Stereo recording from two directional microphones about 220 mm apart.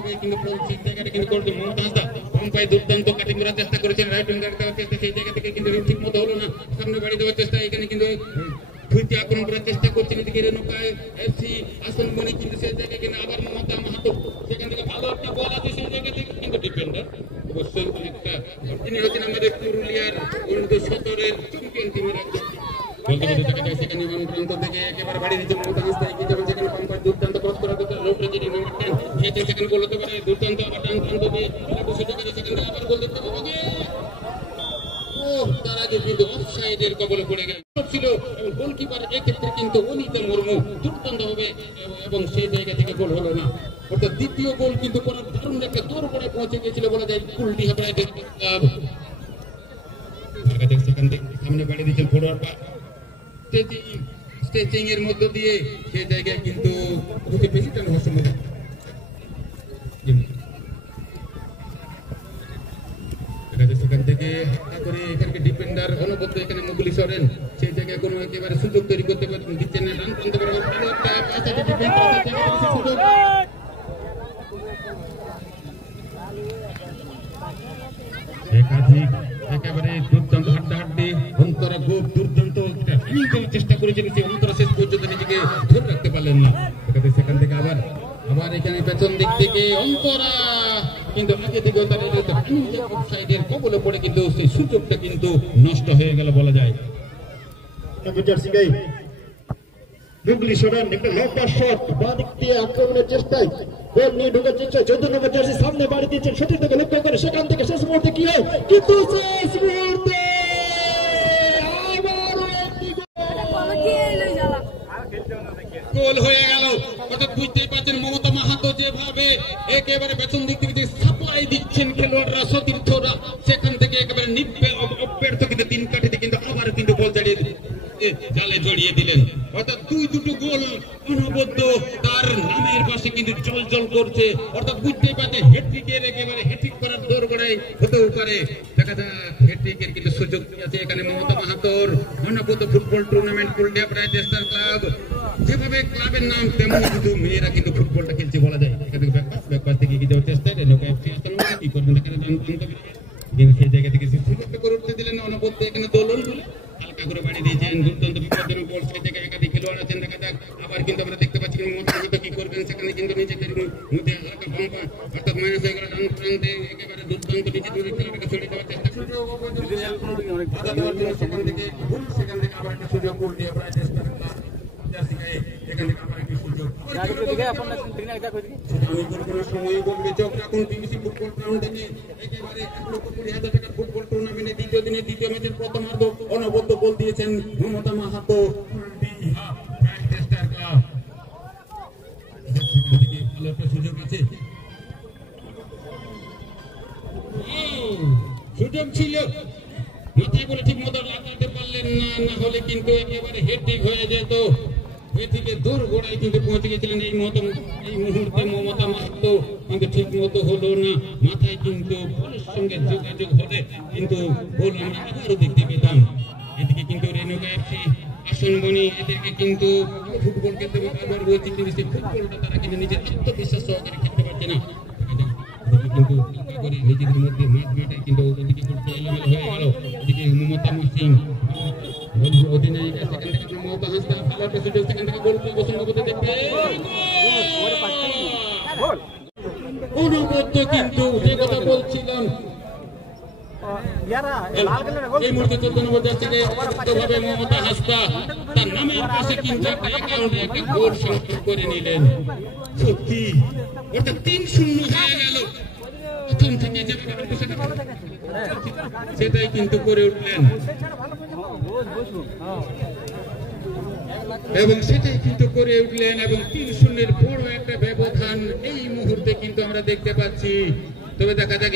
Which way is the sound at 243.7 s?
5° left (ahead or behind).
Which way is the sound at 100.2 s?
50° left (ahead or behind).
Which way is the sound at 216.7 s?
30° left (ahead or behind).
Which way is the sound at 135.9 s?
35° left (ahead or behind).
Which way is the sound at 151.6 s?
30° left (ahead or behind).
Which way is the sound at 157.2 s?
30° left (ahead or behind).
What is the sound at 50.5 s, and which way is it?
A man's voice, 30° left (ahead or behind).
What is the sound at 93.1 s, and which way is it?
A man's voice, 20° left (ahead or behind).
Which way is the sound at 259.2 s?
50° left (ahead or behind).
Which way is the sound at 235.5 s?
20° left (ahead or behind).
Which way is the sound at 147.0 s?
50° left (ahead or behind).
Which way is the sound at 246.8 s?
25° left (ahead or behind).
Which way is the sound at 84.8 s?
55° left (ahead or behind).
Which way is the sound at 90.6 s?
20° left (ahead or behind).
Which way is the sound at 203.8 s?
25° left (ahead or behind).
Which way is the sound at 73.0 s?
25° right (ahead or behind).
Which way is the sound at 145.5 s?
50° left (ahead or behind).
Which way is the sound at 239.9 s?
25° left (ahead or behind).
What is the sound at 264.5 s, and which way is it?
A man's voice, 50° left (ahead or behind).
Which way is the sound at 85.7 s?
50° left (ahead or behind).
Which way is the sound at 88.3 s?
20° left (ahead or behind).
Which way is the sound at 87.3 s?
50° left (ahead or behind).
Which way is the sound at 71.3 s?
40° left (ahead or behind).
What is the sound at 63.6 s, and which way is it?
A man's voice, 55° left (ahead or behind).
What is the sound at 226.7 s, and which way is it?
A man's voice, 30° left (ahead or behind).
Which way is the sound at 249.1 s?
25° left (ahead or behind).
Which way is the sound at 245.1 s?
25° left (ahead or behind).